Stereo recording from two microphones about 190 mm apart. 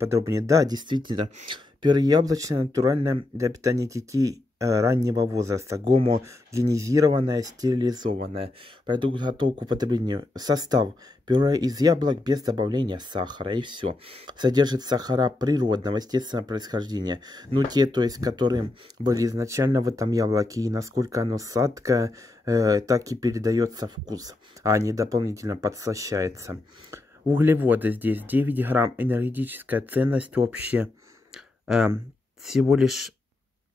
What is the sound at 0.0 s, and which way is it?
Speech, 15° right (ahead or behind).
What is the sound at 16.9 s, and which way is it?
Speech, 20° right (ahead or behind).